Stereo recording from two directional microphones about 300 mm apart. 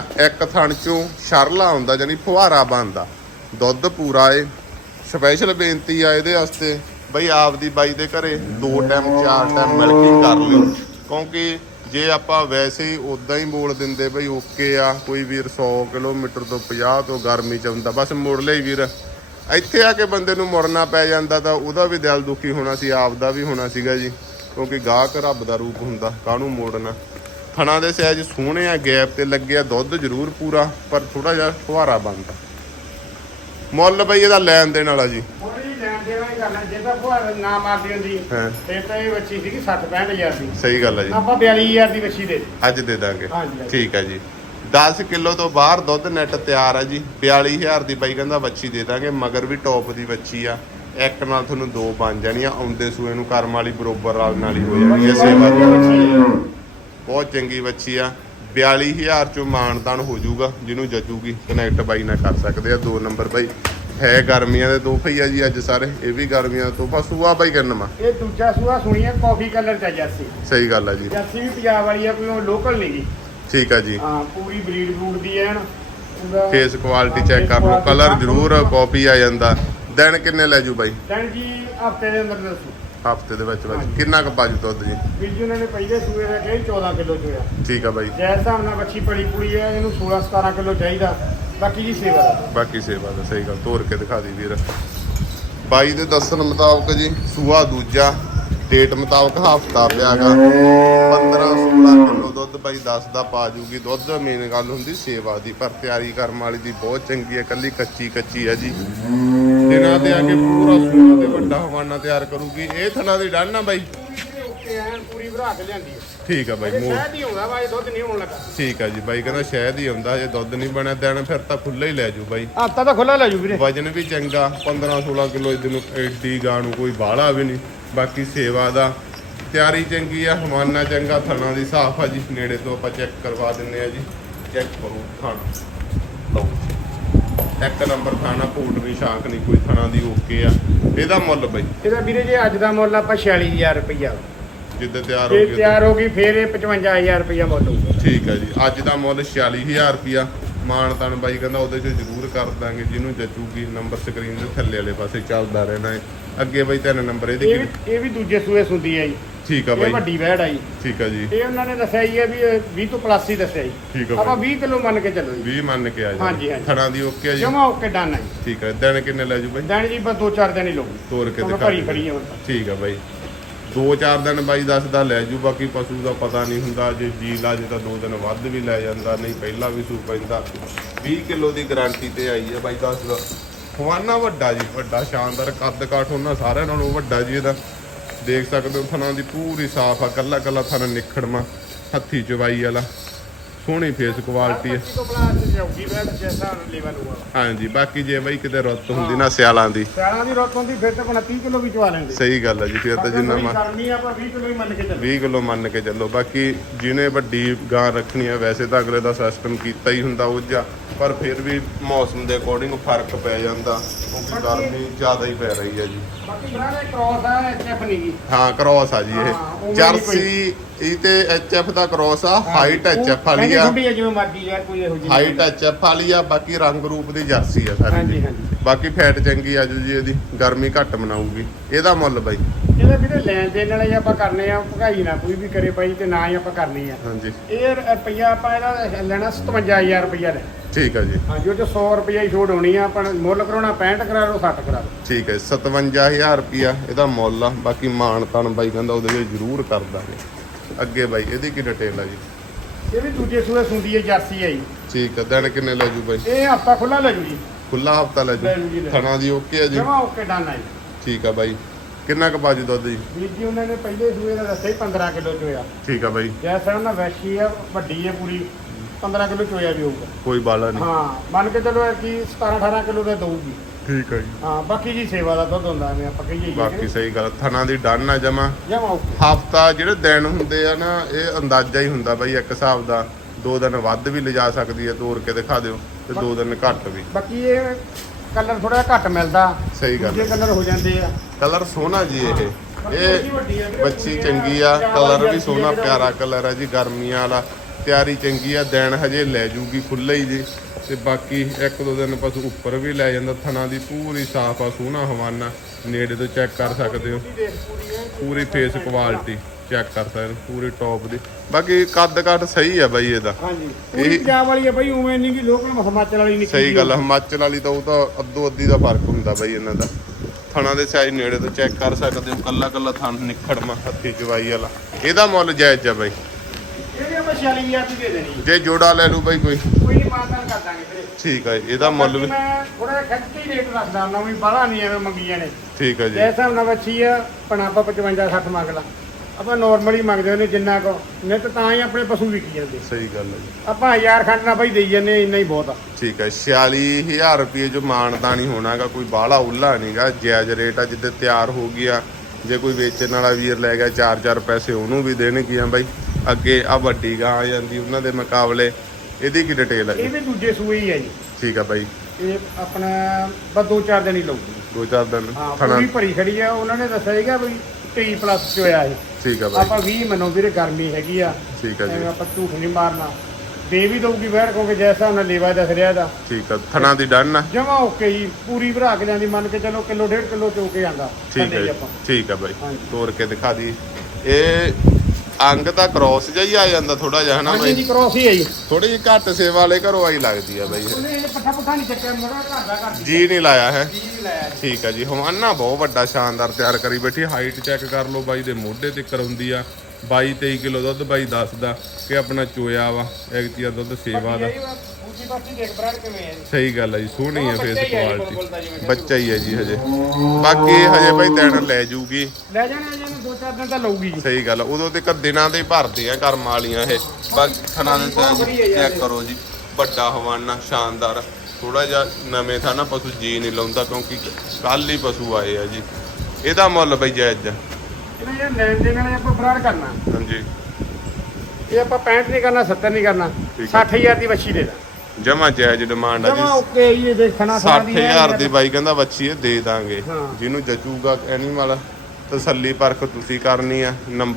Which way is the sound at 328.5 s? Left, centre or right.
Centre.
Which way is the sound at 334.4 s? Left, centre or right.
Centre.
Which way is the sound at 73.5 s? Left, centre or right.
Centre.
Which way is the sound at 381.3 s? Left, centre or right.
Centre.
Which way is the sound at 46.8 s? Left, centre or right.
Centre.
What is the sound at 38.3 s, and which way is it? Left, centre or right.
A man's voice, centre.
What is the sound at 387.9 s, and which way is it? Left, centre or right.
Speech, centre.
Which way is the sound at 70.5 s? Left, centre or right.
Centre.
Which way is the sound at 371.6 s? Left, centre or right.
Centre.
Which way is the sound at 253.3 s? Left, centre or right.
Centre.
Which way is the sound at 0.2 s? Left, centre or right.
Centre.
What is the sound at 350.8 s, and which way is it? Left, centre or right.
Speech, centre.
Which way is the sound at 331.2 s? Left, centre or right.
Centre.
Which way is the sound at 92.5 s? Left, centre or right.
Centre.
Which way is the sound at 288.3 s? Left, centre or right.
Centre.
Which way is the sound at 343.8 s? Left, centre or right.
Centre.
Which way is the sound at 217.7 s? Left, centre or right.
Centre.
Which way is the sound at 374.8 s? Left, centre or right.
Centre.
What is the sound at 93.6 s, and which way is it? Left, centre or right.
Cattle, centre.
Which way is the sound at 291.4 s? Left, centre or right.
Centre.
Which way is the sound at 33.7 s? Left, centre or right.
Centre.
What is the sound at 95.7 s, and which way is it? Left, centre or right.
Cattle, centre.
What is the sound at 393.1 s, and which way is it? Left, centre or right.
Speech, centre.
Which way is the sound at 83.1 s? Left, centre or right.
Centre.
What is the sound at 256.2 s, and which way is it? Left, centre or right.
A man's voice, centre.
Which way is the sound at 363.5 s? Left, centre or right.
Centre.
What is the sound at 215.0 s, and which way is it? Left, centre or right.
Speech, centre.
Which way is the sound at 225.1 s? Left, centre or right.
Centre.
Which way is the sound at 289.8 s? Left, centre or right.
Centre.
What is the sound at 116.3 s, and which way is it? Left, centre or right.
Cattle, centre.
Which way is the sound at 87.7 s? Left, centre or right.
Centre.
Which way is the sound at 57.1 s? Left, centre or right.
Centre.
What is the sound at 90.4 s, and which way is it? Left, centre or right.
A man's voice, centre.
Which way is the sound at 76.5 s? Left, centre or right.
Centre.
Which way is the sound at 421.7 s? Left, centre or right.
Centre.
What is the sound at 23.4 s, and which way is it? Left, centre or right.
A man's voice, centre.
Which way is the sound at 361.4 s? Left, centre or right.
Centre.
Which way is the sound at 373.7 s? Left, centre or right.
Centre.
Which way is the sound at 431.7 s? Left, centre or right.
Centre.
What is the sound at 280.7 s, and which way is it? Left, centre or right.
A man's voice, centre.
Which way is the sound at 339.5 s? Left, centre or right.
Centre.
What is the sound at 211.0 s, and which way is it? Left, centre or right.
A man's voice, centre.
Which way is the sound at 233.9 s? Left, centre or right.
Centre.